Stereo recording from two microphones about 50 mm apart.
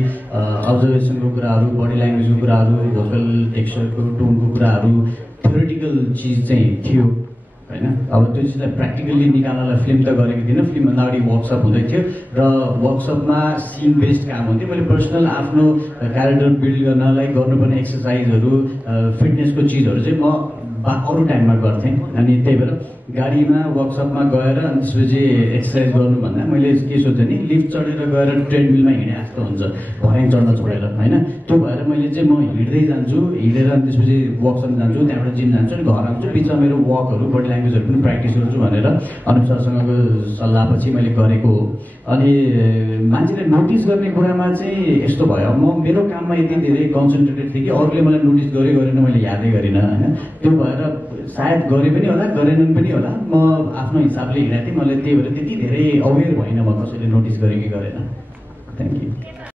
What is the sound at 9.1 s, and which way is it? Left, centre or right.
A man's voice, left.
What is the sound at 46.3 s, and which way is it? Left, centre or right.
A man's voice, left.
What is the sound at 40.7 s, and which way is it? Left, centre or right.
A man's voice, left.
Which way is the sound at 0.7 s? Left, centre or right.
Left.